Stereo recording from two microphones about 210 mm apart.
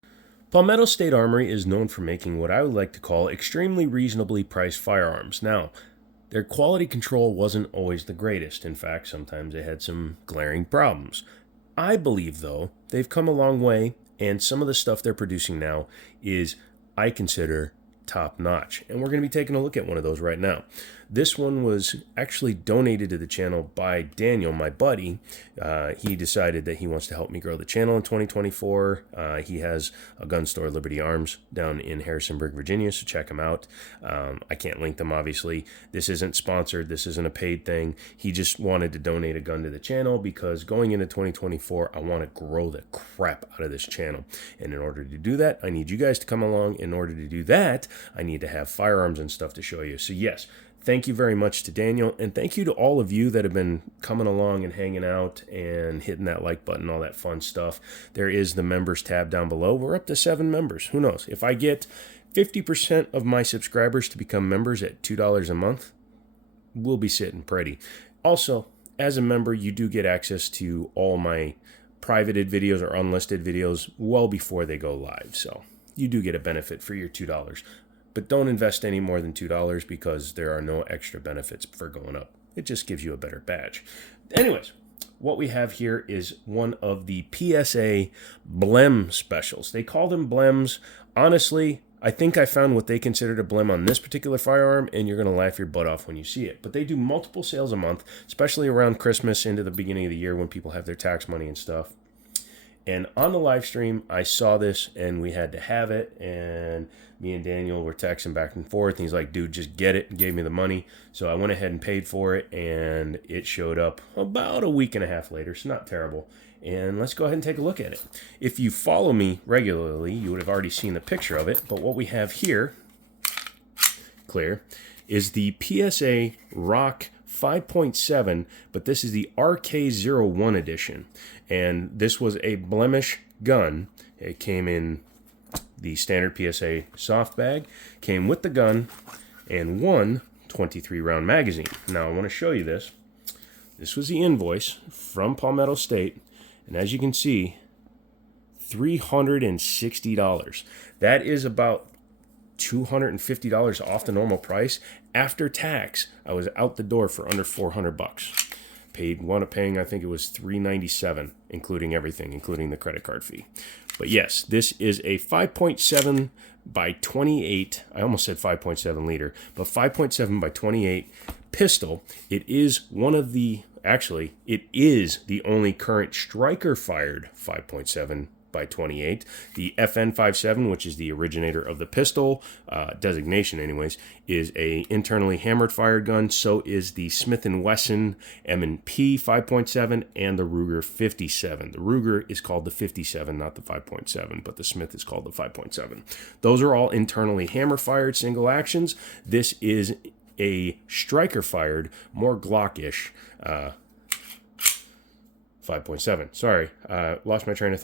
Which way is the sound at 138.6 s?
70° right (ahead or behind).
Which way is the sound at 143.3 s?
60° right (ahead or behind).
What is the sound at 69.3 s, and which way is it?
Speech, 45° right (ahead or behind).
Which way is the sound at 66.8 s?
50° right (ahead or behind).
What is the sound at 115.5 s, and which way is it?
Speech, 65° right (ahead or behind).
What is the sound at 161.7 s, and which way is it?
Speech, 40° right (ahead or behind).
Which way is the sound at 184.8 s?
45° right (ahead or behind).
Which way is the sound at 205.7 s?
40° right (ahead or behind).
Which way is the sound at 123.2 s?
15° right (ahead or behind).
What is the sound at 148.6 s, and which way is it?
Speech, 35° right (ahead or behind).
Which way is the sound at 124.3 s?
45° right (ahead or behind).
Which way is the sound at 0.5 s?
65° right (ahead or behind).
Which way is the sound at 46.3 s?
50° right (ahead or behind).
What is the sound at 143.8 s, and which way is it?
Speech, 45° right (ahead or behind).